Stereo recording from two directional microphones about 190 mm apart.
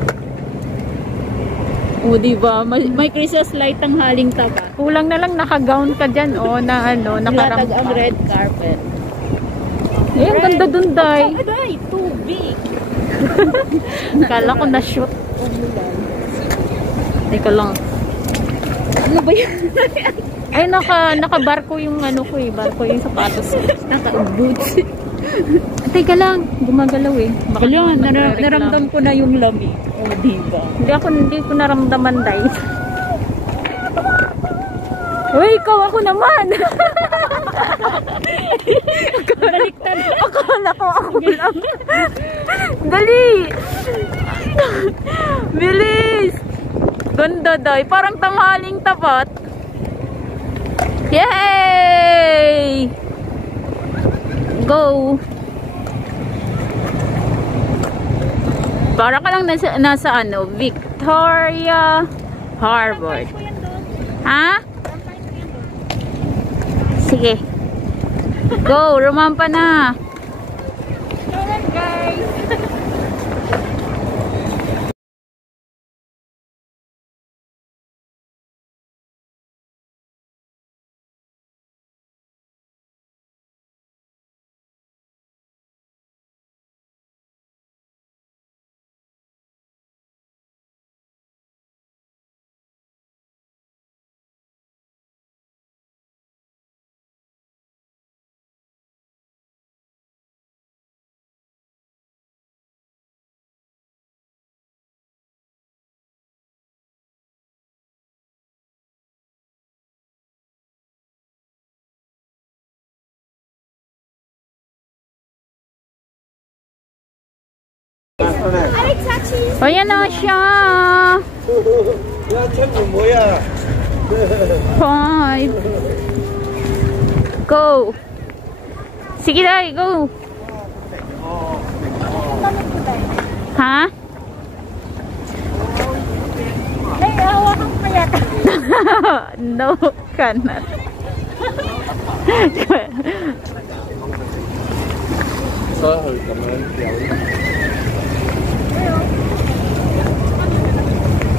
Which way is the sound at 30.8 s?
5° right (ahead or behind).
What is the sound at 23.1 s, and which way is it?
Speech, 35° right (ahead or behind).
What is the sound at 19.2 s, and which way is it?
Speech, 55° right (ahead or behind).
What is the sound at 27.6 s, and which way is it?
Speech, 35° right (ahead or behind).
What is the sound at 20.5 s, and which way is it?
Speech, 10° left (ahead or behind).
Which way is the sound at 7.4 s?
40° right (ahead or behind).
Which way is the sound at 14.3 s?
Centre (ahead or behind).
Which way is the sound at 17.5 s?
Centre (ahead or behind).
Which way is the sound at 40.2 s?
25° left (ahead or behind).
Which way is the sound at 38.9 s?
55° left (ahead or behind).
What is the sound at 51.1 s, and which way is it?
Speech, centre (ahead or behind).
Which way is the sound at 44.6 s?
Centre (ahead or behind).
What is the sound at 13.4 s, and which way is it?
Speech, 15° right (ahead or behind).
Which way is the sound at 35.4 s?
10° right (ahead or behind).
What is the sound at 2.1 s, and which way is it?
Speech, 25° right (ahead or behind).